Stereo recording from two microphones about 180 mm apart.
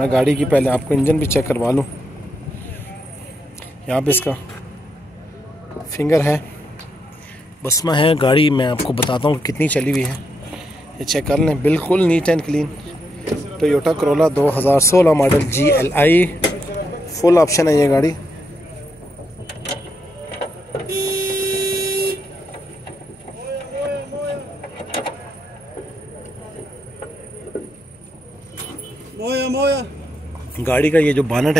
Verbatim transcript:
गाड़ी की पहले आपको इंजन भी चेक करवा लूँ। यहाँ पे इसका फिंगर है, बसमा है। गाड़ी मैं आपको बताता हूँ कितनी चली हुई है, ये चेक कर लें। बिल्कुल neat and clean Toyota Corolla दो हज़ार सोलह model G L I, full option है ये गाड़ी। गाड़ी का ये जो बानट है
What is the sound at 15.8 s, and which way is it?
Speech, 10° left (ahead or behind).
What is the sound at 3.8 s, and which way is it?
Speech, 5° left (ahead or behind).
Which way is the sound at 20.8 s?
60° right (ahead or behind).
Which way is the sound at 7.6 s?
20° left (ahead or behind).